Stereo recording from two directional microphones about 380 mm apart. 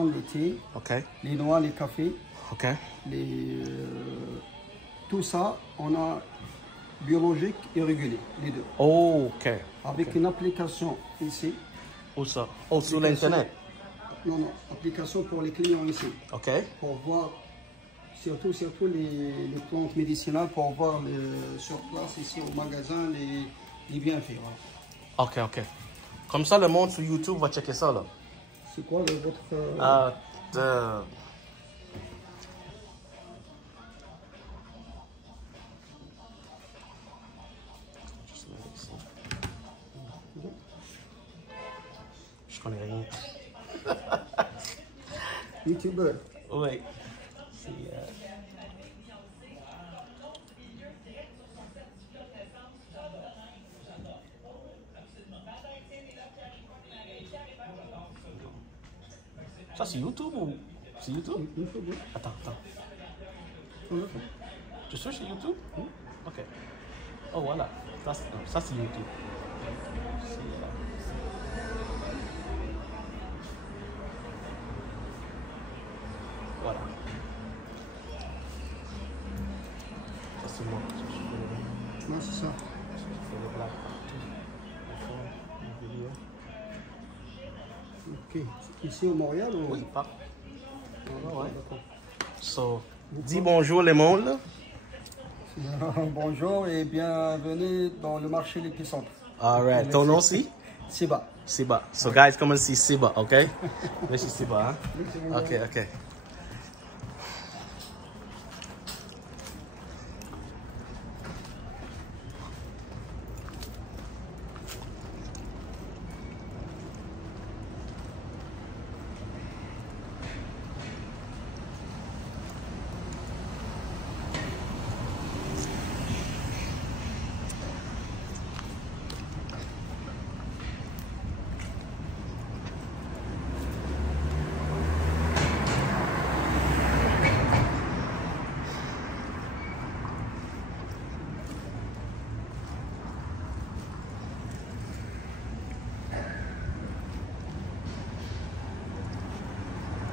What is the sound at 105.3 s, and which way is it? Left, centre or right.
A man's voice, centre.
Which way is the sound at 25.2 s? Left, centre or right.
Centre.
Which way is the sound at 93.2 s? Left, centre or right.
Centre.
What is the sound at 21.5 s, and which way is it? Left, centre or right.
Speech, centre.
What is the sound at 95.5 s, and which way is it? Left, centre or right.
Speech, centre.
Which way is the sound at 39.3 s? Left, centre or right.
Centre.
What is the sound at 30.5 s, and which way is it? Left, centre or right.
Speech, centre.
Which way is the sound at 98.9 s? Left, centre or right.
Centre.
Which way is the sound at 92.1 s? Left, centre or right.
Centre.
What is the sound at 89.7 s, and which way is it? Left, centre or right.
A man's voice, centre.